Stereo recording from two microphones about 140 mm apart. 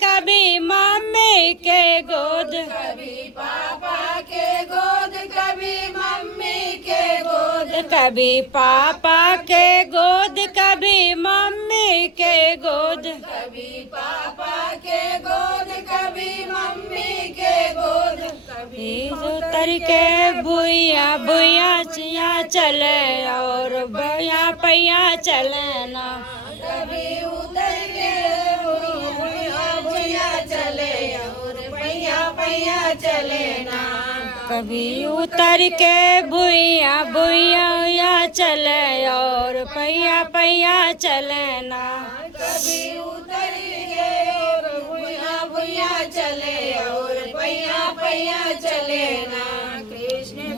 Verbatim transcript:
कभी मम्मी के गोद, कभी पापा के गोद, कभी मम्मी के गोद, कभी पापा के गोद, कभी मम्मी के गोद, कभी पापा के गोद, कभी मम्मी के गोद, कभी उतर के भुइया भुइया चिया चले और भैया पैया चले ना, कभी उतर के भुइया भुइया चले और पैया पैया चले ना, कभी उतर के भुइया भुइया चले और पैया पैया चले ना, कभी उतर के भुइया भुइया चले और पैया पैया चले ना। कृष्ण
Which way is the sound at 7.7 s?
45° left (ahead or behind).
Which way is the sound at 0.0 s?
40° left (ahead or behind).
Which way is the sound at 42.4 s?
50° left (ahead or behind).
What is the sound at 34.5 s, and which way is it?
Music, 35° left (ahead or behind).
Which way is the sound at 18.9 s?
35° left (ahead or behind).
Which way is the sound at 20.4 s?
40° left (ahead or behind).